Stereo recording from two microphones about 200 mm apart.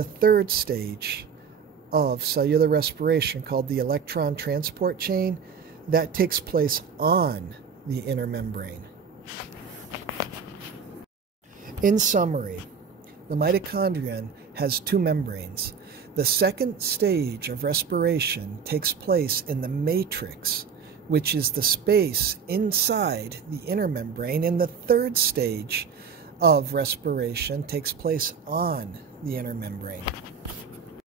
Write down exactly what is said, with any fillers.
The third stage of cellular respiration, called the electron transport chain, that takes place on the inner membrane. In summary, the mitochondrion has two membranes. The second stage of respiration takes place in the matrix, which is the space inside the inner membrane, and the third stage of respiration takes place on the inner membrane.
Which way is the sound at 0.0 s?
50° right (ahead or behind).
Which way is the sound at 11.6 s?
40° right (ahead or behind).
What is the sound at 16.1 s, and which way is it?
Speech, 50° right (ahead or behind).